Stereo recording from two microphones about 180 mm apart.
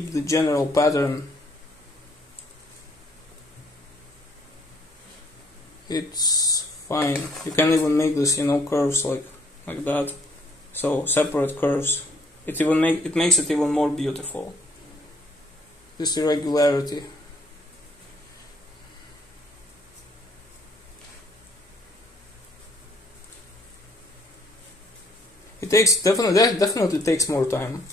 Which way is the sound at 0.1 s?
15° left (ahead or behind).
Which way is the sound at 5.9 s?
20° left (ahead or behind).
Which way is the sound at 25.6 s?
15° left (ahead or behind).